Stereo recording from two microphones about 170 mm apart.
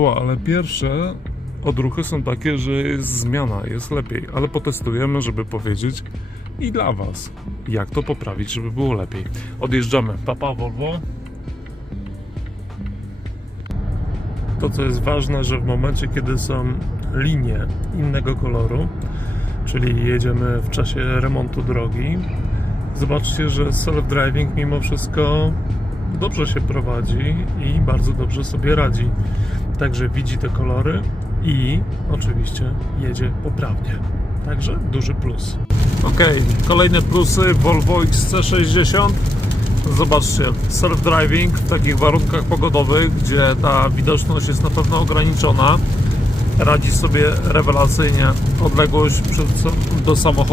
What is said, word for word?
Ale pierwsze odruchy są takie, że jest zmiana, jest lepiej, ale potestujemy, żeby powiedzieć i dla Was, jak to poprawić, żeby było lepiej. Odjeżdżamy. Papa Volvo. To, co jest ważne, że w momencie, kiedy są linie innego koloru, czyli jedziemy w czasie remontu drogi, zobaczcie, że self-driving mimo wszystko dobrze się prowadzi i bardzo dobrze sobie radzi. Także widzi te kolory i oczywiście jedzie poprawnie. Także duży plus. Ok, kolejne plusy Volvo X C sześćdziesiąt. Zobaczcie, self-driving w takich warunkach pogodowych, gdzie ta widoczność jest na pewno ograniczona, radzi sobie rewelacyjnie. Odległość do samochodu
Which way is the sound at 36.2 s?
25° left (ahead or behind).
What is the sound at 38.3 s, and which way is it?
Speech, 35° left (ahead or behind).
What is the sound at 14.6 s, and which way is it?
Speech, 10° left (ahead or behind).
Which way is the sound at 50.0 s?
30° left (ahead or behind).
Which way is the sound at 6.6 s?
55° left (ahead or behind).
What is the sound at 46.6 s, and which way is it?
Speech, 15° left (ahead or behind).